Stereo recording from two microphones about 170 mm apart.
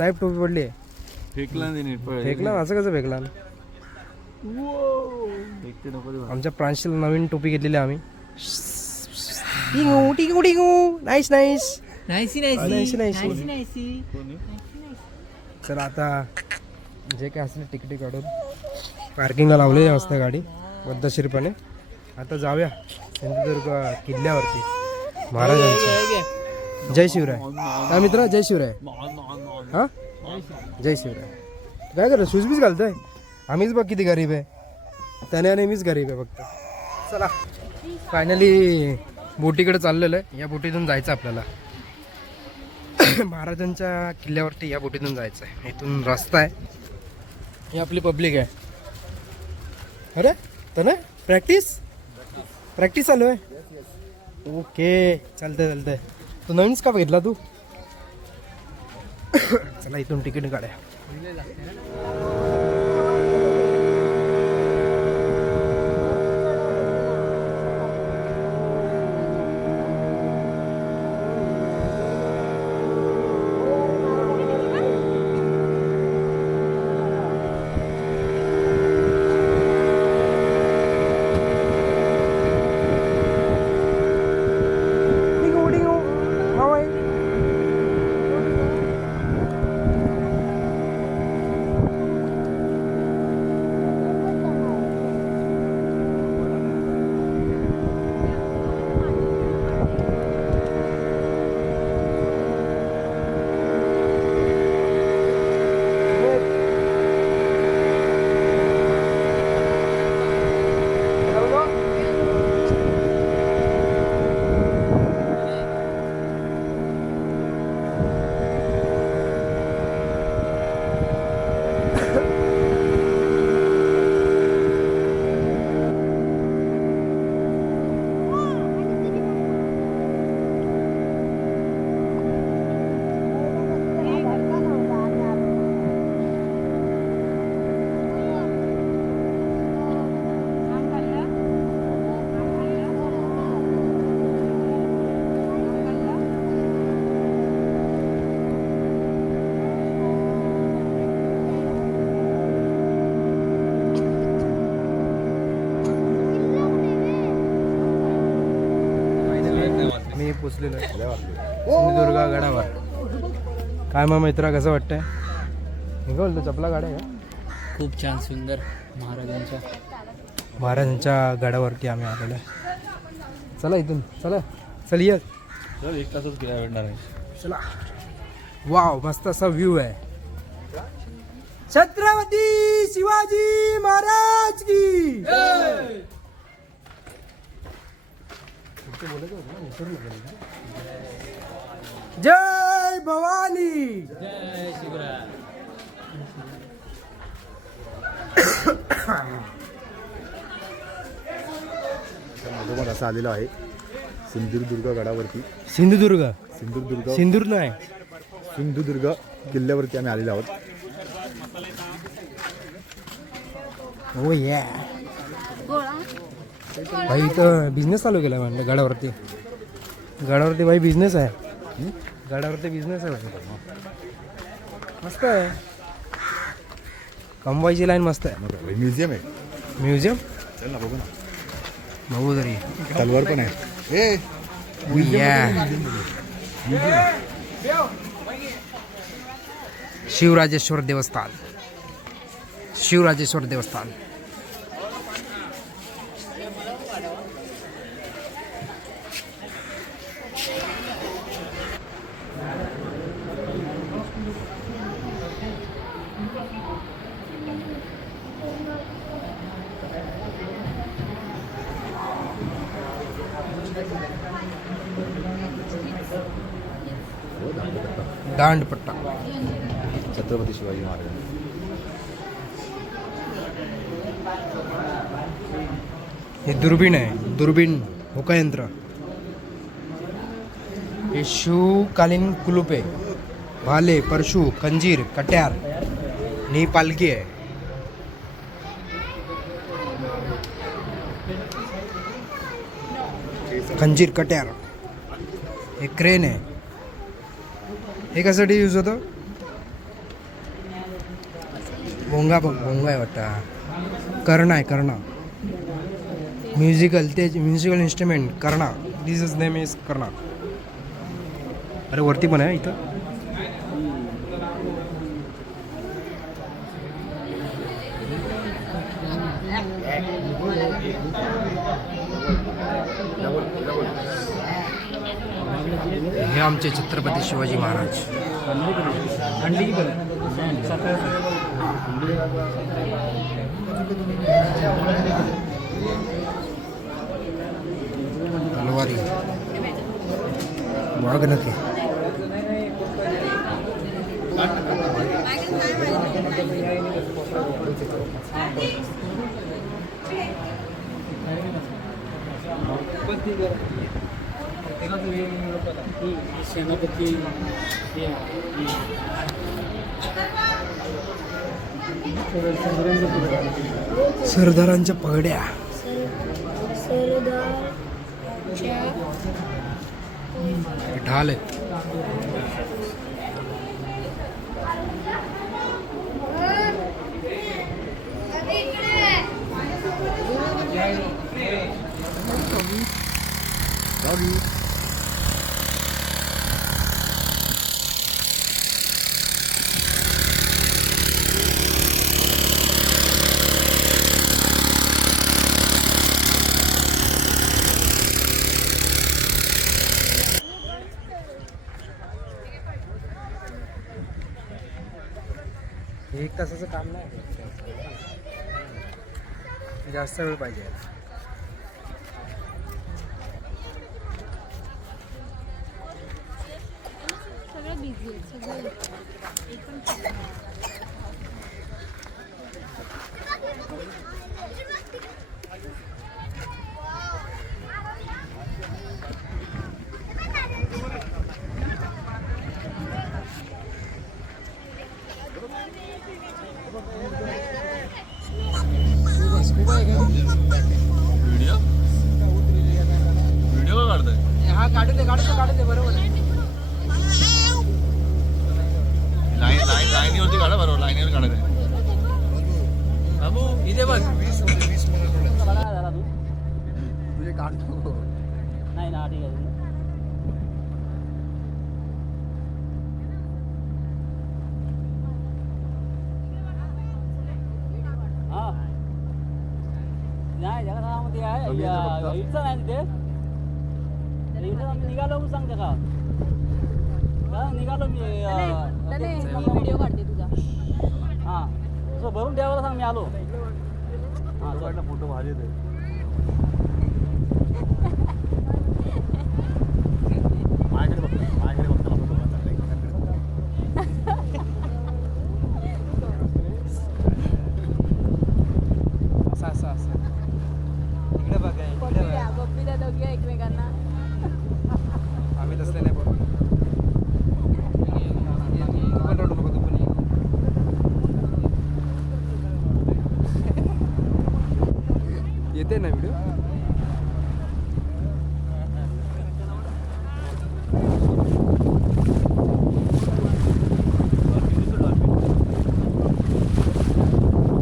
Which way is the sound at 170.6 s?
5° left (ahead or behind).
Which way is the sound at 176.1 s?
55° left (ahead or behind).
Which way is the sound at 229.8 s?
10° right (ahead or behind).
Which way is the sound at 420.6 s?
60° left (ahead or behind).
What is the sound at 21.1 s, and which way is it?
Speech, 45° left (ahead or behind).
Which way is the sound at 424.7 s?
70° right (ahead or behind).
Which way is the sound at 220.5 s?
20° right (ahead or behind).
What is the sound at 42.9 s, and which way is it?
Speech, 5° left (ahead or behind).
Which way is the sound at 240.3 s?
5° right (ahead or behind).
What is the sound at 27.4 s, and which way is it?
Speech, 20° right (ahead or behind).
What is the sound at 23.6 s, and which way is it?
Speech, 15° right (ahead or behind).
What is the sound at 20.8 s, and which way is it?
Speech, 20° left (ahead or behind).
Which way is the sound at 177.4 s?
20° right (ahead or behind).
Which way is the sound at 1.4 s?
10° right (ahead or behind).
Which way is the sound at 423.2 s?
90° right.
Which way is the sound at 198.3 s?
15° right (ahead or behind).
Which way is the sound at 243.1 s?
25° right (ahead or behind).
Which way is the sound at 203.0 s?
20° right (ahead or behind).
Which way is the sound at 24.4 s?
5° left (ahead or behind).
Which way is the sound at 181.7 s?
10° right (ahead or behind).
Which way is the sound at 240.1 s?
15° left (ahead or behind).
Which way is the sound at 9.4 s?
75° left (ahead or behind).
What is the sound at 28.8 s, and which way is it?
Speech, 35° right (ahead or behind).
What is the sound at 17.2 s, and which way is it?
Speech, 20° right (ahead or behind).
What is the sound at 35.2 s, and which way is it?
Speech, 20° left (ahead or behind).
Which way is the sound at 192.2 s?
10° right (ahead or behind).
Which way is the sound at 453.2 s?
10° left (ahead or behind).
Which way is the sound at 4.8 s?
25° left (ahead or behind).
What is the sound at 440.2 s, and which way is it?
Vehicle, 20° right (ahead or behind).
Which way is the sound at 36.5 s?
70° right (ahead or behind).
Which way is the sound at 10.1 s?
Centre (ahead or behind).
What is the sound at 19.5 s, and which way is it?
Speech, 35° left (ahead or behind).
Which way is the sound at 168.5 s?
30° right (ahead or behind).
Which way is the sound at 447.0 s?
25° right (ahead or behind).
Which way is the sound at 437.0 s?
50° left (ahead or behind).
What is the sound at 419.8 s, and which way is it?
Speech, 70° left (ahead or behind).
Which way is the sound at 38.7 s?
20° left (ahead or behind).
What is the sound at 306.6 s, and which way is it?
Speech, centre (ahead or behind).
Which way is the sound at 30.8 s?
15° left (ahead or behind).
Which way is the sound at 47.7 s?
35° right (ahead or behind).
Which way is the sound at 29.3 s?
15° right (ahead or behind).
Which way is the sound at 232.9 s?
60° right (ahead or behind).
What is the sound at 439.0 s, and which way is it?
Music, 20° right (ahead or behind).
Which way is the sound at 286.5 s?
Centre (ahead or behind).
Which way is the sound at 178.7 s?
10° left (ahead or behind).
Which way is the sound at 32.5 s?
10° left (ahead or behind).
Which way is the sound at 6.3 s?
10° left (ahead or behind).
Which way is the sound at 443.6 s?
Centre (ahead or behind).